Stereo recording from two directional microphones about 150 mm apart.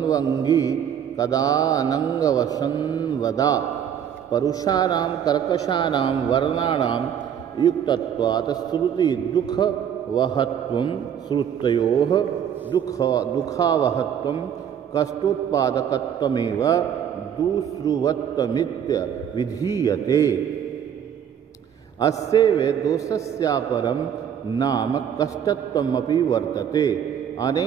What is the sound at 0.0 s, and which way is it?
A man's voice, 30° left (ahead or behind).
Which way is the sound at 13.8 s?
25° left (ahead or behind).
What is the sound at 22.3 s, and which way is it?
A man's voice, 25° left (ahead or behind).